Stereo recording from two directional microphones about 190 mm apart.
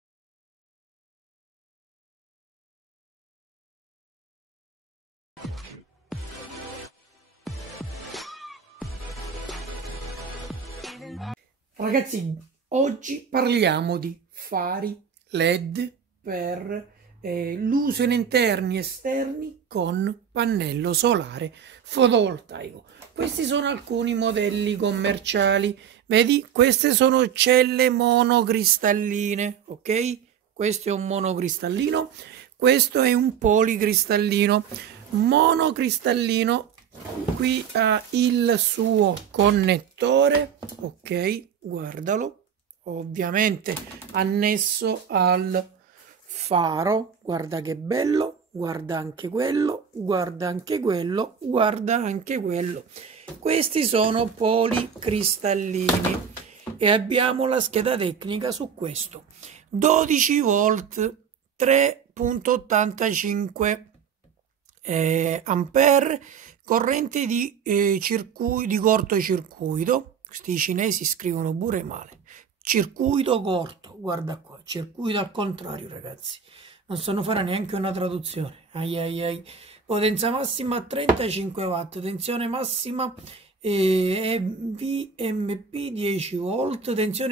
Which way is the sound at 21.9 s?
65° right (ahead or behind).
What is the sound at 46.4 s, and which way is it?
Speech, 35° right (ahead or behind).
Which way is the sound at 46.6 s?
15° right (ahead or behind).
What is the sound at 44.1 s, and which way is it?
Speech, 50° right (ahead or behind).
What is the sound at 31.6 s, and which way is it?
Speech, 65° right (ahead or behind).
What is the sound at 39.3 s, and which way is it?
Speech, 70° right (ahead or behind).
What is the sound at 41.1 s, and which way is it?
Speech, 55° right (ahead or behind).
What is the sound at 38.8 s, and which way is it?
Speech, 90° right.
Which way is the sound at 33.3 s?
40° right (ahead or behind).